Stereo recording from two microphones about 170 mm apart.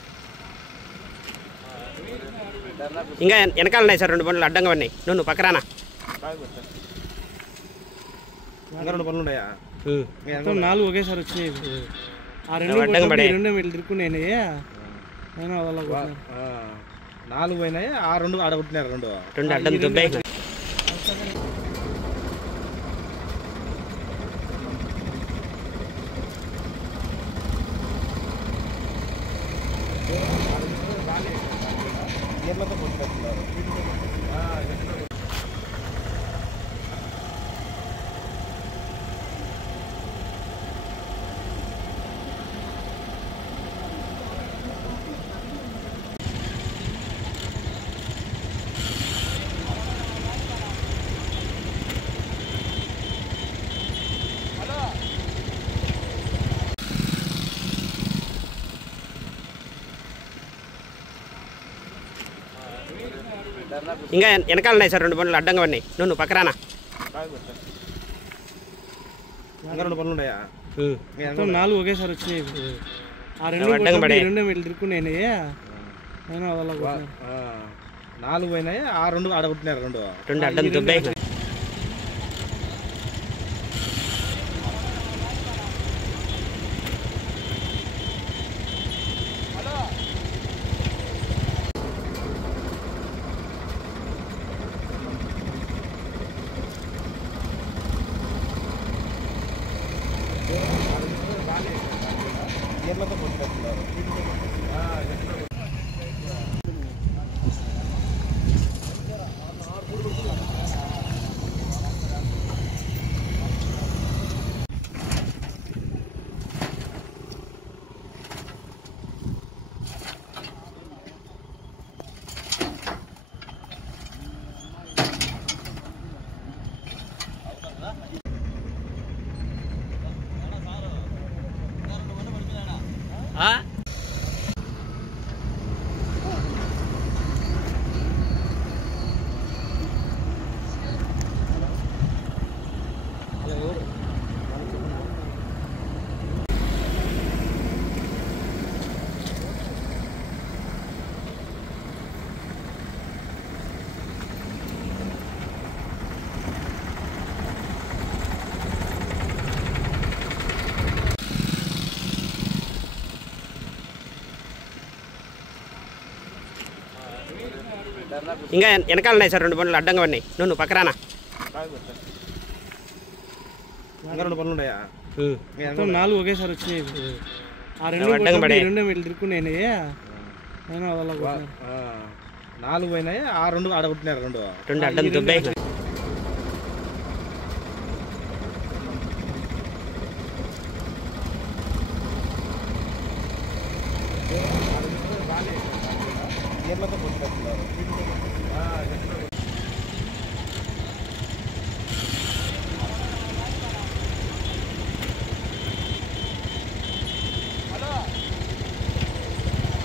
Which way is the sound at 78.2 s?
65° left (ahead or behind).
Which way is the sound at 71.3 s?
75° right (ahead or behind).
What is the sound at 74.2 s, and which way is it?
Speech, 80° right.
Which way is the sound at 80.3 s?
Centre (ahead or behind).